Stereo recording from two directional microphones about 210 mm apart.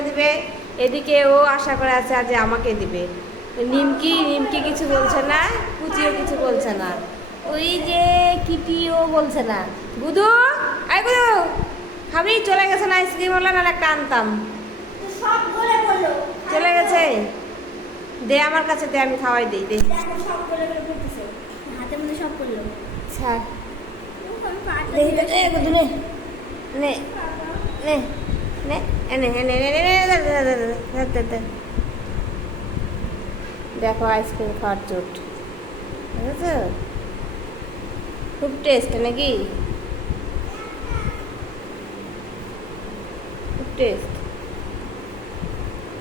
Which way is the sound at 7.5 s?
5° right (ahead or behind).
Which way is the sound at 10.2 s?
Centre (ahead or behind).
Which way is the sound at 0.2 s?
Centre (ahead or behind).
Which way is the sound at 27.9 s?
5° right (ahead or behind).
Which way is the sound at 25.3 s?
25° right (ahead or behind).